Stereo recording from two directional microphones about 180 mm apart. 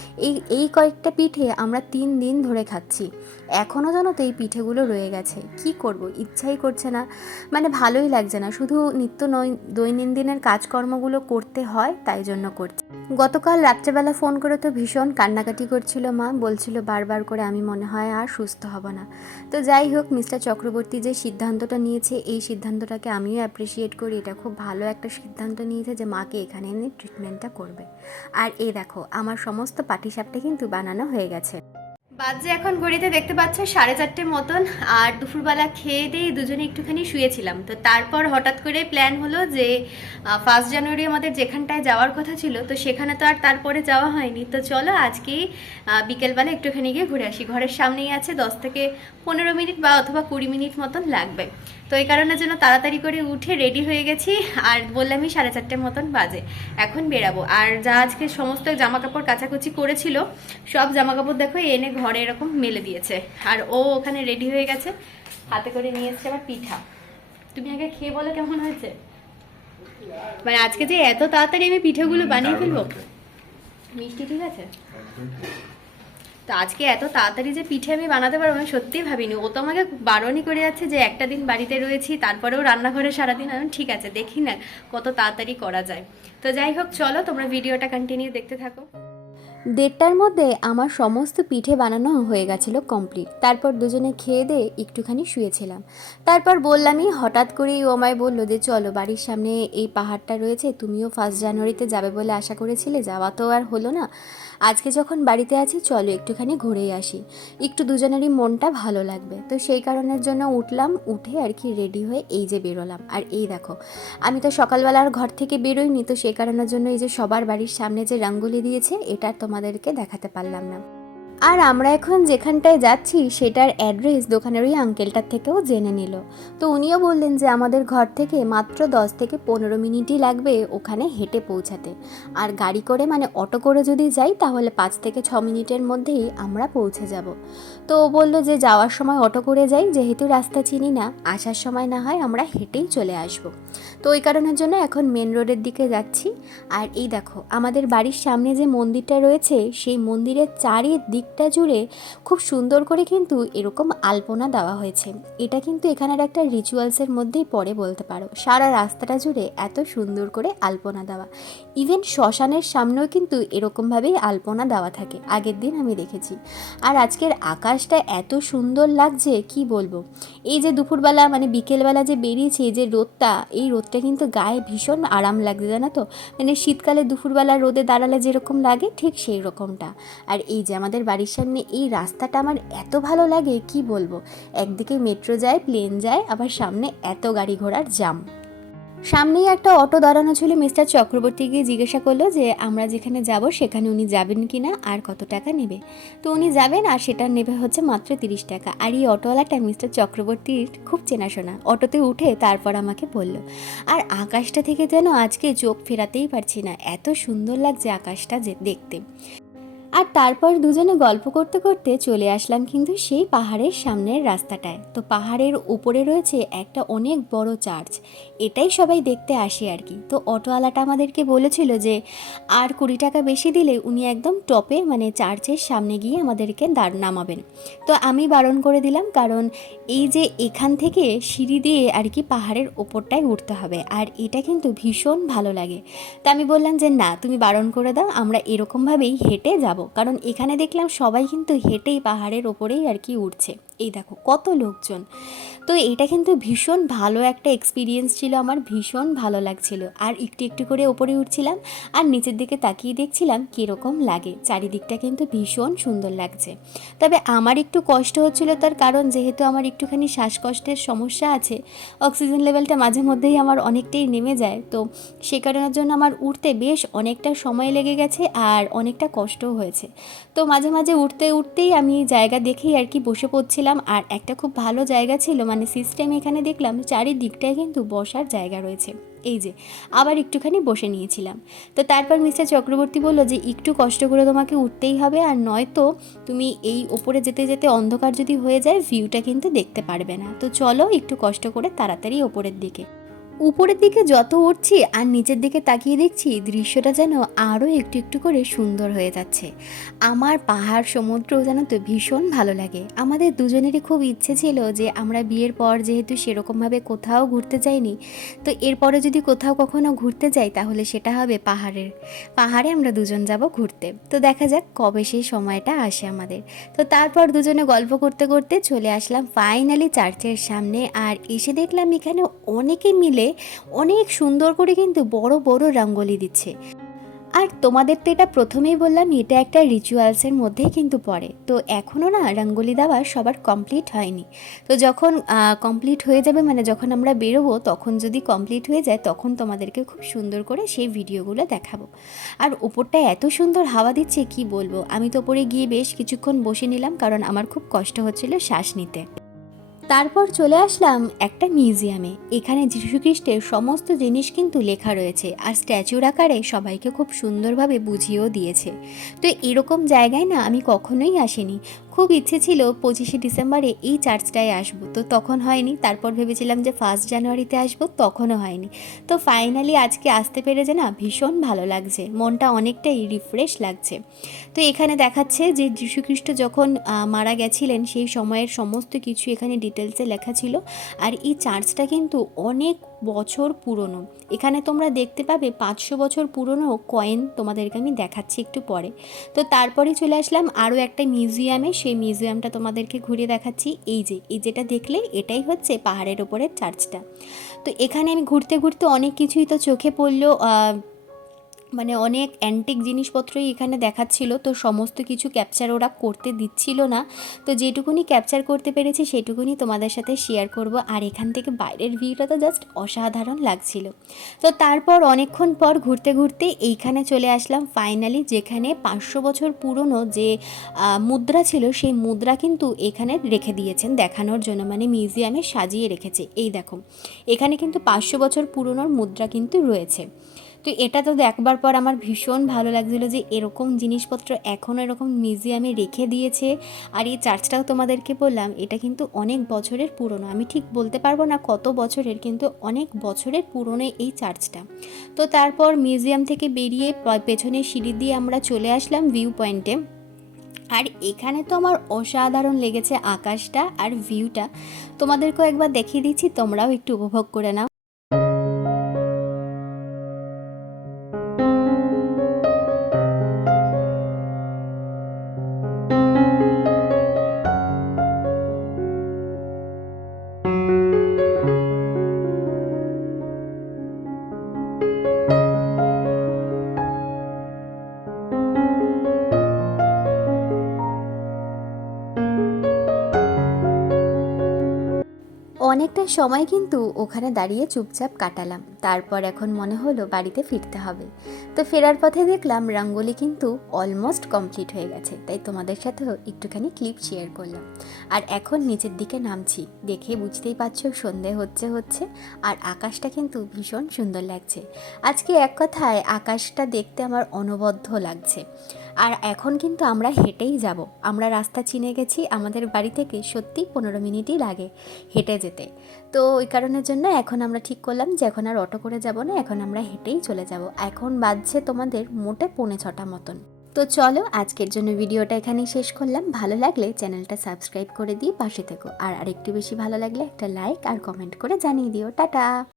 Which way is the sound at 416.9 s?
40° left (ahead or behind).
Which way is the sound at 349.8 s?
30° left (ahead or behind).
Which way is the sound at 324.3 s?
40° left (ahead or behind).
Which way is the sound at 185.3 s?
20° left (ahead or behind).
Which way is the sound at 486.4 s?
20° left (ahead or behind).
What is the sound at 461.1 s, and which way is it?
Music, centre (ahead or behind).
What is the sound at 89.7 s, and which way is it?
Speech, 25° left (ahead or behind).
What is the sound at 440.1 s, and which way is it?
A woman's voice, 40° left (ahead or behind).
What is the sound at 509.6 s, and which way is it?
A woman's voice, 30° left (ahead or behind).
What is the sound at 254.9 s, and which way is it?
Speech, 30° left (ahead or behind).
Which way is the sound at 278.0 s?
30° left (ahead or behind).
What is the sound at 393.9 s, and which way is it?
A woman's voice, 35° left (ahead or behind).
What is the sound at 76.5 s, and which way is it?
A woman's voice, centre (ahead or behind).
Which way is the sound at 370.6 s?
40° left (ahead or behind).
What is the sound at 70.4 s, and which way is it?
A woman's voice, 5° left (ahead or behind).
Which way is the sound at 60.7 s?
10° left (ahead or behind).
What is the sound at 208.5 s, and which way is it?
Speech, 40° left (ahead or behind).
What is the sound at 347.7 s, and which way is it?
A woman's voice, 45° left (ahead or behind).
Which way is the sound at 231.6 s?
35° left (ahead or behind).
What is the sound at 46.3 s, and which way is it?
A woman's voice, centre (ahead or behind).